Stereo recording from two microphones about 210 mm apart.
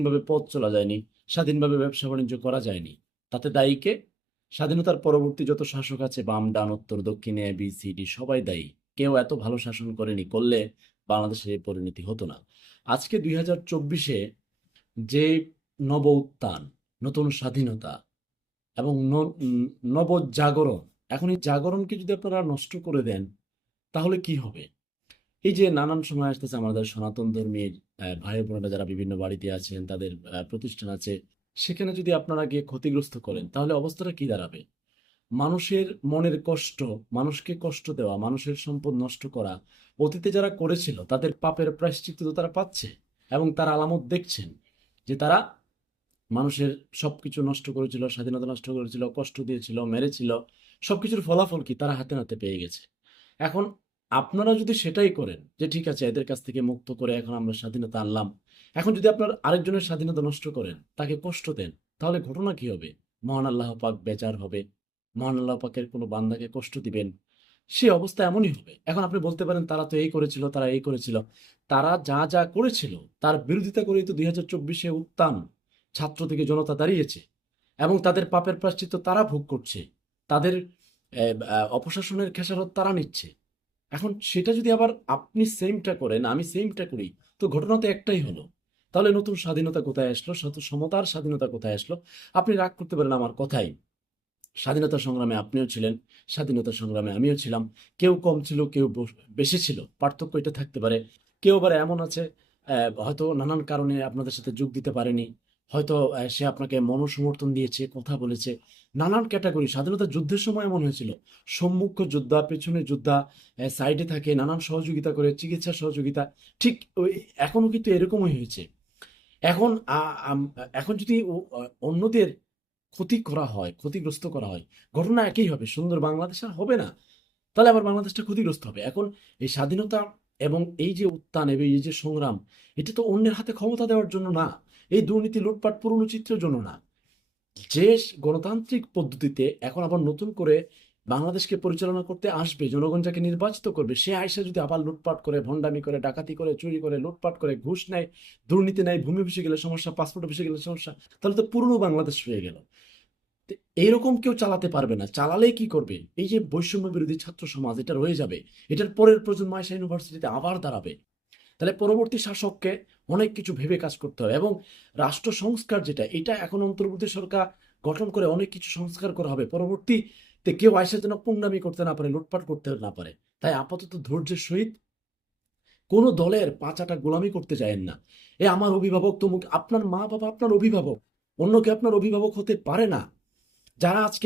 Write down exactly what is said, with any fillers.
ভাবে পথ চলা যায়নি, স্বাধীনভাবে ব্যবসা বাণিজ্য করা যায়নি। তাতে দায়ীকে? স্বাধীনতার পরবর্তী যত শাসক আছে, বাম, ডান, উত্তর, দক্ষিণে, বি, সি, ডি, সবাই দায়ী। কেউ এত ভালো শাসন করেনি, করলে বাংলাদেশের এই পরিণতি হতো না। আজকে দুই হাজার চব্বিশে যে নব উত্থান, নতুন স্বাধীনতা এবং নব জাগরণ, এখন এই জাগরণকে যদি আপনারা নষ্ট করে দেন তাহলে কি হবে? এই যে নানান সময় আসতেছে আমাদের সনাতন ধর্মীর ভাই বোনেরা যারা বিভিন্ন বাড়িতে আছেন, তাদের প্রতিষ্ঠান আছে, সেখানে যদি আপনারা গিয়ে ক্ষতিগ্রস্ত করেন তাহলে অবস্থাটা কি দাঁড়াবে? মানুষের মনের কষ্ট, মানুষকে কষ্ট দেওয়া, মানুষের সম্পদ নষ্ট করা অতীতে যারা করেছিল তাদের পাপের প্রায়শ্চিত্ত তো তারা পাচ্ছে, এবং তার আলামত দেখছেন যে তারা মানুষের সবকিছু নষ্ট করেছিল, স্বাধীনতা নষ্ট করেছিল, কষ্ট দিয়েছিল, মেরেছিল, সবকিছুর ফলাফল কি তারা হাতে নাতে পেয়ে গেছে। এখন আপনারা যদি সেটাই করেন যে ঠিক আছে এদের কাছ থেকে মুক্ত করে এখন আমরা স্বাধীনতা আনলাম, এখন যদি আপনার আরেকজনের স্বাধীনতা নষ্ট করেন, তাকে কষ্ট দেন, তাহলে ঘটনা কি হবে? মহান আল্লাহ পাক বেজার হবে, মহান আল্লাহ পাকের কোনো বান্দাকে কষ্ট দিবেন, সে অবস্থা এমনই হবে। এখন আপনি বলতে পারেন তারা তো এই করেছিল, তারা এই করেছিল, তারা যা যা করেছিল তার বিরোধিতা করেই তো দুই হাজার চব্বিশে উত্থান, ছাত্র থেকে জনতা দাঁড়িয়েছে, এবং তাদের পাপের প্রায়শ্চিত্ত তারা ভোগ করছে, তাদের অপশাসনের খেসারত তারা নিচ্ছে। এখন সেটা যদি আবার আপনি সেমটা করেন, আমি সেমটা করি, তো ঘটনা তো একটাই হলো। তাহলে নতুন স্বাধীনতা কোথায় আসলো? সমতার স্বাধীনতা কোথায় আসলো? আপনি রাগ করতে পারেন আমার কথাই, স্বাধীনতা সংগ্রামে আপনিও ছিলেন, স্বাধীনতা সংগ্রামে আমিও ছিলাম, কেউ কম ছিল, কেউ বেশি ছিল, পার্থক্য এটা থাকতে পারে। কেউ আবার এমন আছে হয়তো নানান কারণে আপনাদের সাথে যোগ দিতে পারেনি, হয়তো সে আপনাকে মনসমর্থন দিয়েছে, কথা বলেছে, নানান ক্যাটাগরি। স্বাধীনতা যুদ্ধের সময় এমন হয়েছিল, সম্মুখ যোদ্ধা, পেছনে যোদ্ধা, সাইডে থাকে, নানান সহযোগিতা করে, চিকিৎসা সহযোগিতা, ঠিক ওই এখনও কিন্তু এরকমই হয়েছে। এখন এখন যদি অন্যদের ক্ষতি করা হয়, ক্ষতিগ্রস্ত করা হয়, ঘটনা একই হবে, সুন্দর বাংলাদেশ আর হবে না, তাহলে আবার বাংলাদেশটা ক্ষতিগ্রস্ত হবে। এখন এই স্বাধীনতা এবং এই যে উত্থান এবং এই যে সংগ্রাম, এটা তো অন্যের হাতে ক্ষমতা দেওয়ার জন্য না, এই দুর্নীতি লুটপাট পুরনো চিত্রের জন্য না। যে গণতান্ত্রিক পদ্ধতিতে এখন আবার নতুন করে বাংলাদেশকে পরিচালনা করতে আসবে, জনগণ যাকে নির্বাচিত করবে, সে আয়সা যদি আবার লুটপাট করে, ভণ্ডামি করে, ডাকাতি করে, চুরি করে, লুটপাট করে, ঘুষ নেয়, দুর্নীতি নেয়, ভূমি অফিসে গেলে সমস্যা, পাসপোর্ট অফিসে গেলে সমস্যা, তাহলে তো পুরনো বাংলাদেশ হয়ে গেল। এইরকম কেউ চালাতে পারবে না। চালালে কি করবে? এই যে বৈষম্য বিরোধী ছাত্র সমাজ, এটা রয়ে যাবে, এটার পরের প্রজন্ম আয়সা ইউনিভার্সিটিতে আবার দাঁড়াবে। তাহলে পরবর্তী শাসককে অনেক কিছু ভেবে কাজ করতে হবে, এবং রাষ্ট্র সংস্কার যেটা, এটা এখন অন্তর্বর্তী সরকার গঠন করে অনেক কিছু সংস্কার করা হবে, পরবর্তীতে কেউ আয়সা যেন পুঙ্গামি করতে না পারে, লুটপাট করতে না পারে। তাই আপাতত ধৈর্যের সহিত কোনো দলের পাঁচাটা গোলামি করতে যায়েন না। এ আমার অভিভাবক, তমুক, আপনার মা বাবা আপনার অভিভাবক, অন্য কে আপনার অভিভাবক হতে পারে না। যারা আজকে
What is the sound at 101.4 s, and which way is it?
Speech, 10° left (ahead or behind).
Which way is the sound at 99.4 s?
50° left (ahead or behind).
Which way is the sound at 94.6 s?
10° left (ahead or behind).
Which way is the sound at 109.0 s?
10° left (ahead or behind).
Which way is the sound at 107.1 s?
50° left (ahead or behind).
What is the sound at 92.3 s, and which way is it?
Speech, 10° left (ahead or behind).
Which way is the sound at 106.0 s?
5° left (ahead or behind).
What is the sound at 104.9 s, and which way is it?
Speech, 45° left (ahead or behind).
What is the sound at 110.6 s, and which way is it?
Speech, 10° left (ahead or behind).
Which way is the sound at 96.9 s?
10° left (ahead or behind).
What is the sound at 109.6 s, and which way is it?
Speech, 50° left (ahead or behind).